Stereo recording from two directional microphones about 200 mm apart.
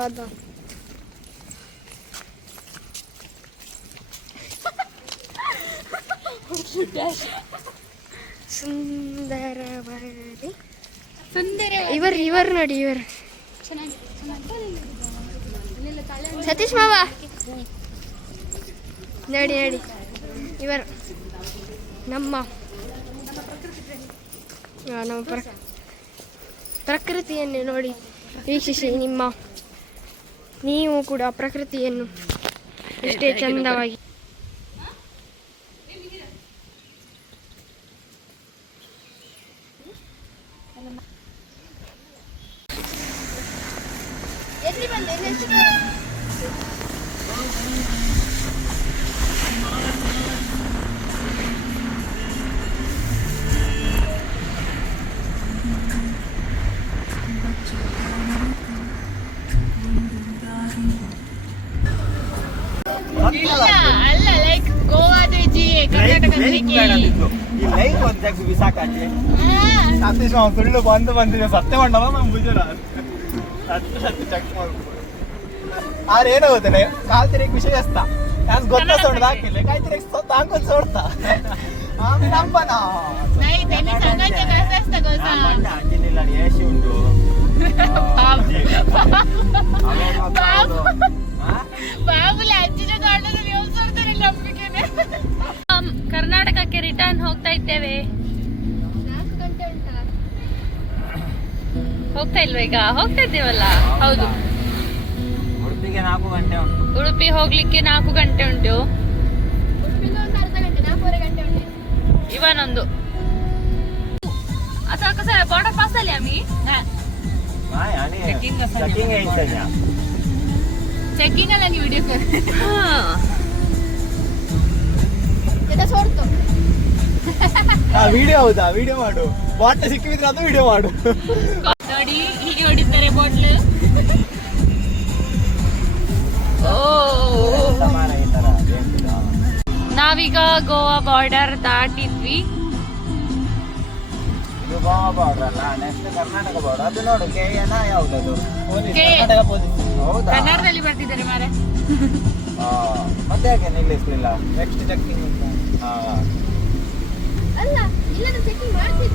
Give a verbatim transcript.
Adam. ಸುಂದರವಾದಿ ಸುಂದರ ಇವರು ಇವರು ನೋಡಿ ಇವರು ಸತೀಶ್ ಮಾವ ನೋಡಿ ನೋಡಿ ಇವರು ನಮ್ಮ ನಮ್ಮ ಪ್ರ ಪ್ರಕೃತಿಯನ್ನು ನೋಡಿ ವೀಕ್ಷಿಸಿ. ನಿಮ್ಮ ನೀವು ಕೂಡ ಪ್ರಕೃತಿಯನ್ನು ಎಷ್ಟೇ ಚಂದವಾಗಿ ಅಲ್ಲ ಲೈಕ್ ಗೋವಾದ ಸಾಕಾಗಿ ಸತೀಶ್ ಸುಳ್ಳು ಬಂದು ಬಂದಿದೆ ಸತ್ಯ ಮಾಡವ ನಮ್ ಗುಜರಾತ್ ಸತ್ಯ ಸತ್ಯ ಚೆಕ್ ಮಾಡ್ಬೋದು. ಆದ್ರೆ ಏನೋ ಗೊತ್ತೇನೆ ಕಾಲ್ತಿರಿಗೆ ವಿಷಯ ಅಸ್ತ ನಾನು ಗೊತ್ತ ಸೊಡ್ದು ಹಾಕಿಲ್ಲ ಕಾಯ್ತಿರಿಗೆ ತಾಂಕೊಂಡ್ ಸೋಡ್ತಾ ಆಮೇಲೆ ನಂಬನ ಹಾಕಿಲ್ಲ ಏಸಿ ಉಂಟು ಬಾಬುಲಿ ಅಜ್ಜಿನ ಕಾರಣದಲ್ಲಿ ನಂಬಿಕೆನೆ. ಕರ್ನಾಟಕಕ್ಕೆ ರಿಟರ್ನ್ ಹೋಗ್ತಾ ಇದ್ದೇವೆ. ನಾಲ್ಕು ಗಂಟೆ ಉಂಟಾ ಹೋಗ್ತಾ ಇಲ್ವಾ ಈಗ? ಹೋಗ್ತಾ ಇದ್ದೇವಲ್ಲ. ಹೌದು, ಉಡುಪಿಗೆ ನಾಲ್ಕು ಗಂಟೆ ಉಂಟು. ಉಡುಪಿ ಹೋಗ್ಲಿಕ್ಕೆ ನಾಲ್ಕು ಗಂಟೆ ಉಂಟು. ಇವನೊಂದು आता कसं आहे बॉर्डर पास झाली आम्ही नाही आणि चेकिंग चेकिंग यायचं चेकिंग आला आणि व्हिडिओ कर ते सोडतो ಆ ವಿಡಿಯೋ ಹೌದಾ ವಿಡಿಯೋ ಮಾಡು ಬಾಟ್ಲ್ ಸಿಕ್ಕಿದ್ರೆ ಅದು ವಿಡಿಯೋ ಮಾಡು ನೋಡಿ ಹೀಗೆ ಹೊಡಿತಾರೆ ಬಾಟ್ಲ್ ಓ ನಾವೀಗ ಗೋವಾ ಬಾರ್ಡರ್ ದಾಟಿದ್ವಿ. ಇದು ಗೋವಾ ಬಾರ್ಡರ್ ಅಲ್ಲ, ನೆಕ್ಸ್ಟ್ ಕರ್ನಾಟಕ ಬಾರ್ಡರ್. ಅದು ನೋಡು ಕೆಎನ ಯಾವ್ದದು ಕರ್ನಾಟಕ ಪೊಲೀಸ್. ಹೌದಾ ಕನ್ನಡದಲ್ಲಿ ಬರ್ತಿದ್ದಾರೆ ಮಾರೆ. ಹಾ ಮತ್ತೆ ಯಾಕೆ ನಿಲ್ಲಿಸಲಿಲ್ಲ ನೆಕ್ಸ್ಟ್ ಚೆಕಿಂಗ್? ಹಾ ಅಲ್ಲ ಇಲ್ಲದ ಚೆಕಿಂಗ್ ಮಾಡ್ತಿದ್ವಿ.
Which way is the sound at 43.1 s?
Centre (ahead or behind).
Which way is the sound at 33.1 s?
10° left (ahead or behind).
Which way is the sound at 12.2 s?
Centre (ahead or behind).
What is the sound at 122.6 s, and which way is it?
Speech, centre (ahead or behind).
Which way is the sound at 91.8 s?
45° right (ahead or behind).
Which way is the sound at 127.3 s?
40° right (ahead or behind).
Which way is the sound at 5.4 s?
15° right (ahead or behind).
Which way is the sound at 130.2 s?
30° left (ahead or behind).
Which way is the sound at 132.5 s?
30° right (ahead or behind).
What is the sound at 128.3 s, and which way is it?
Speech, 25° left (ahead or behind).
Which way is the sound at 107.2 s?
5° left (ahead or behind).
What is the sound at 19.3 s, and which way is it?
Clip-clop, 5° left (ahead or behind).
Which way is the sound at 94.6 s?
45° right (ahead or behind).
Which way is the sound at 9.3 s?
Centre (ahead or behind).